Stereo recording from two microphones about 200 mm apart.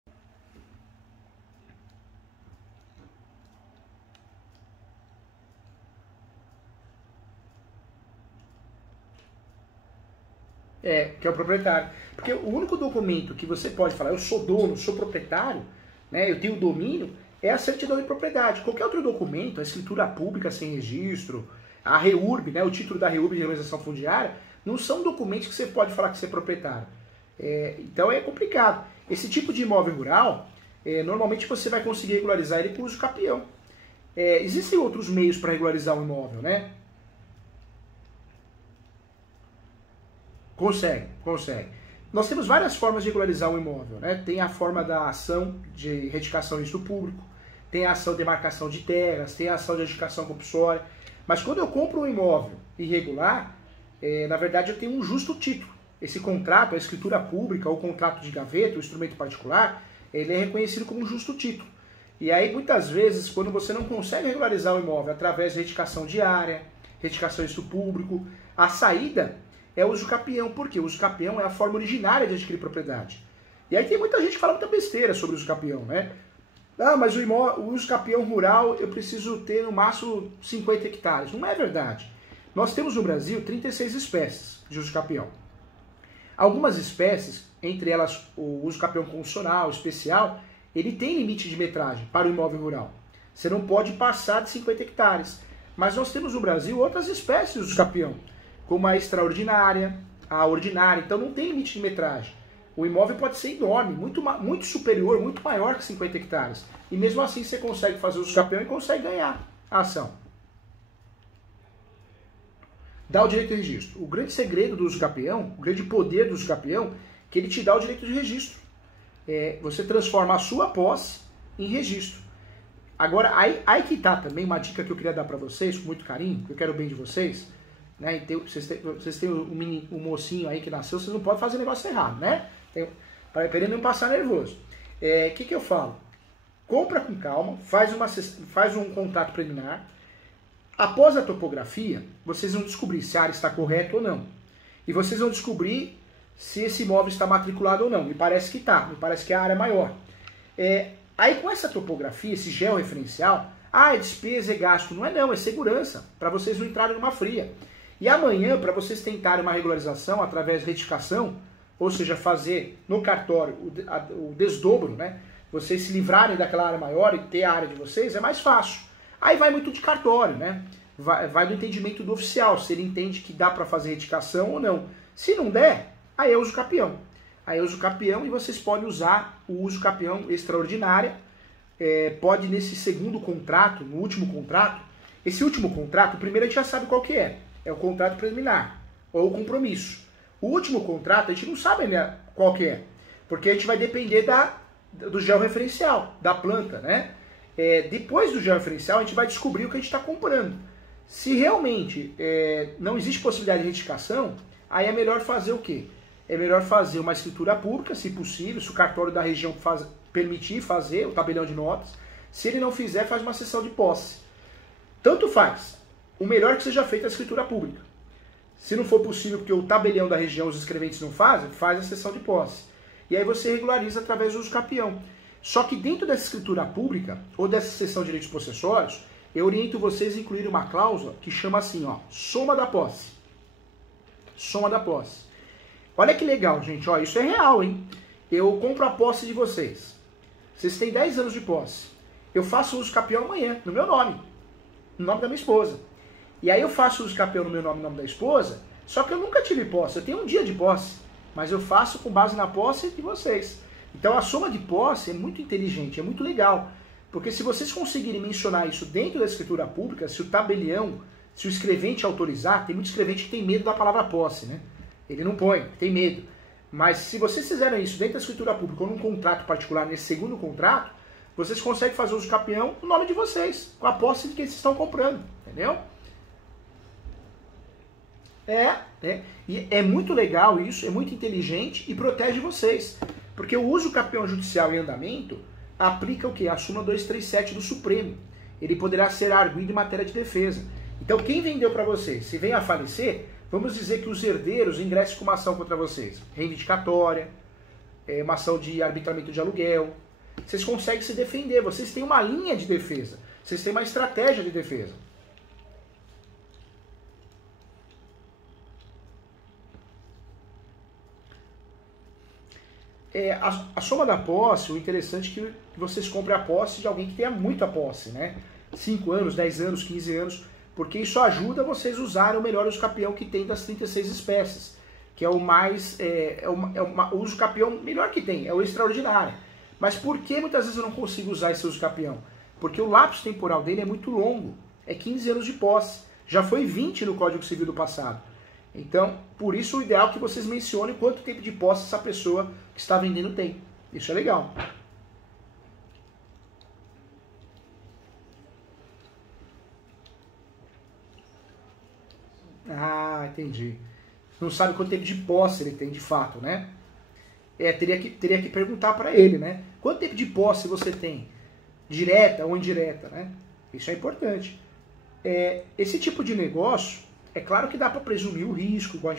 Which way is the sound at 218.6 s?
15° left (ahead or behind).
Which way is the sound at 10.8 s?
15° left (ahead or behind).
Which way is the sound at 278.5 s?
15° left (ahead or behind).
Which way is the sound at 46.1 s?
15° left (ahead or behind).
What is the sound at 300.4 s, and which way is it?
Speech, 15° left (ahead or behind).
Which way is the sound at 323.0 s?
15° left (ahead or behind).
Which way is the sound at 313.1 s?
15° left (ahead or behind).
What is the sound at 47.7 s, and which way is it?
Speech, 15° left (ahead or behind).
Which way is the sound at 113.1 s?
15° left (ahead or behind).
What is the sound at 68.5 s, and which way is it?
Speech, 15° left (ahead or behind).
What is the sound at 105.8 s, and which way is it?
Speech, 15° left (ahead or behind).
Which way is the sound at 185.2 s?
15° left (ahead or behind).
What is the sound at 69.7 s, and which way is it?
A man's voice, 15° left (ahead or behind).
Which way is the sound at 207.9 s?
15° left (ahead or behind).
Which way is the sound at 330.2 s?
15° left (ahead or behind).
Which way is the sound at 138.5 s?
15° left (ahead or behind).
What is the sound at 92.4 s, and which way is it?
Speech, 15° left (ahead or behind).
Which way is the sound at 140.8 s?
15° left (ahead or behind).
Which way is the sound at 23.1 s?
15° left (ahead or behind).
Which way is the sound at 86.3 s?
15° left (ahead or behind).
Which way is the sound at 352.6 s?
15° left (ahead or behind).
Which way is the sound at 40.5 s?
15° left (ahead or behind).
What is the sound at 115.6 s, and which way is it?
Speech, 15° left (ahead or behind).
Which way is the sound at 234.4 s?
15° left (ahead or behind).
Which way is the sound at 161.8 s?
15° left (ahead or behind).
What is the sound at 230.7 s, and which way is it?
A man's voice, 15° left (ahead or behind).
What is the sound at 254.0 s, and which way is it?
Speech, 15° left (ahead or behind).